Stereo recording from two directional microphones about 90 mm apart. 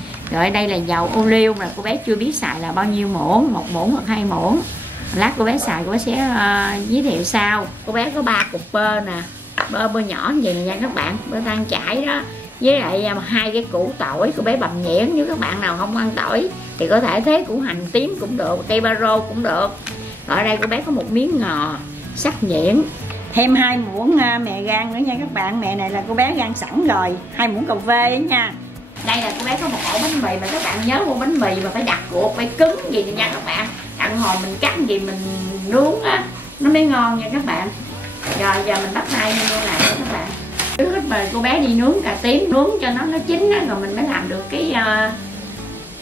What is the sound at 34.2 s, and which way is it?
A woman's voice, 20° right (ahead or behind).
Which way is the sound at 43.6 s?
20° left (ahead or behind).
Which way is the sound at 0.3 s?
10° right (ahead or behind).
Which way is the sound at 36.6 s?
15° left (ahead or behind).